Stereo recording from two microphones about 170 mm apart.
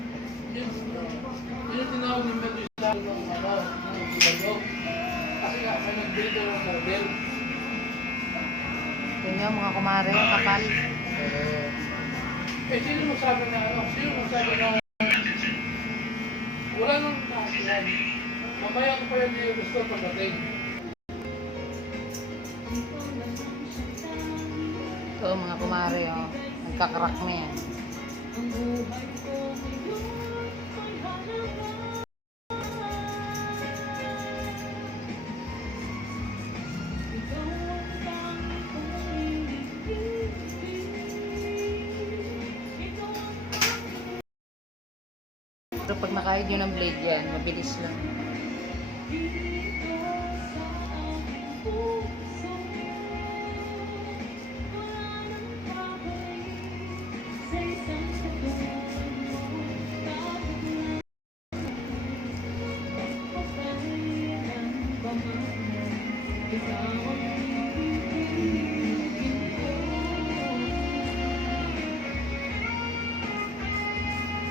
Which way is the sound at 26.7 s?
25° right (ahead or behind).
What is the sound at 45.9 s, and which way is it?
Speech, 30° right (ahead or behind).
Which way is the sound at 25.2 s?
25° right (ahead or behind).